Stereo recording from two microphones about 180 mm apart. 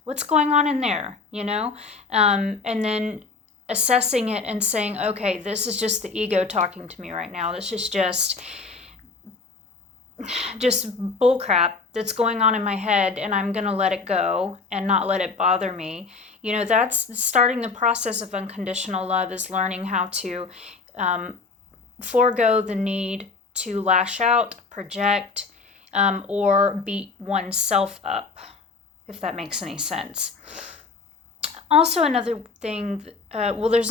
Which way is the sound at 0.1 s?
40° right (ahead or behind).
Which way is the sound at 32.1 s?
35° right (ahead or behind).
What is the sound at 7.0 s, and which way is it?
Speech, 35° right (ahead or behind).